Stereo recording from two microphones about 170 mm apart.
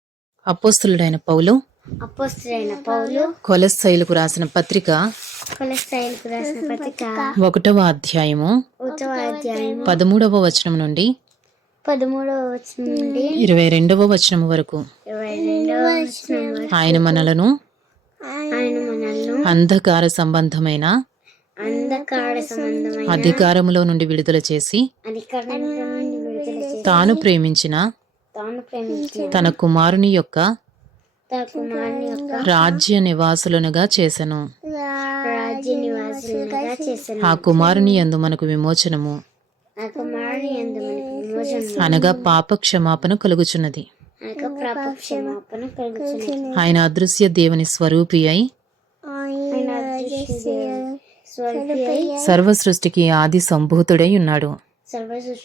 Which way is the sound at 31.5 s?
15° right (ahead or behind).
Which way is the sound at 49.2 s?
20° right (ahead or behind).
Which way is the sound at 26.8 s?
35° right (ahead or behind).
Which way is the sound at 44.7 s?
20° right (ahead or behind).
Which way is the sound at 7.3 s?
35° right (ahead or behind).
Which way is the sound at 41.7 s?
35° right (ahead or behind).